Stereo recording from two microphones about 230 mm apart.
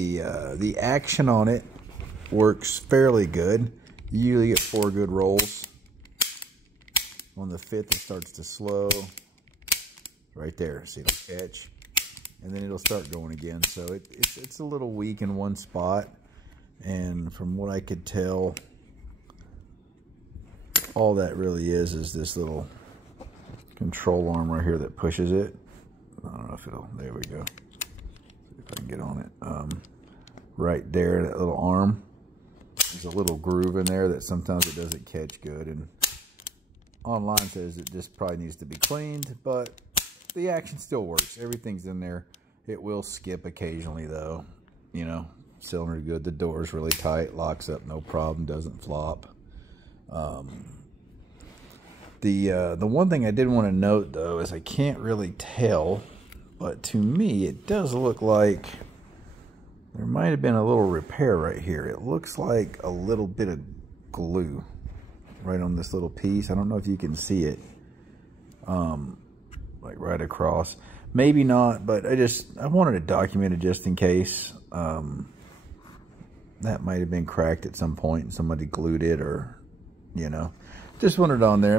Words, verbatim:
The, uh, the action on it works fairly good. You usually get four good rolls. On the fifth, it starts to slow. Right there, see, it'll catch. And then it'll start going again. So it, it's, it's a little weak in one spot. And from what I could tell, all that really is is this little control arm right here that pushes it. I don't know if it'll, there we go. See if I can get on it. Um, right there, that little arm. There's a little groove in there that sometimes it doesn't catch good. And online says it just probably needs to be cleaned, but the action still works. Everything's in there. It will skip occasionally though. You know, cylinder good. The door's really tight, locks up no problem, doesn't flop. Um, the uh, the one thing I did want to note though is I can't really tell, but to me it does look like there might have been a little repair right here. It looks like a little bit of glue right on this little piece. I don't know if you can see it, um, like right across. Maybe not, but I just I wanted to document it just in case. Um, that might have been cracked at some point and somebody glued it, or you know, just wanted it on there.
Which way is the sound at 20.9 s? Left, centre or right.
Right.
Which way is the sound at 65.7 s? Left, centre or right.
Centre.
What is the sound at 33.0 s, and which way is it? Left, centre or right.
Speech, right.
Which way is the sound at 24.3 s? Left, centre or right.
Right.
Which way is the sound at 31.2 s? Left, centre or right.
Centre.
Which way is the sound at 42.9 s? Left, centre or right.
Centre.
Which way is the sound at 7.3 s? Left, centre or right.
Centre.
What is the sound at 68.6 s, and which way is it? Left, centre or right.
Speech, centre.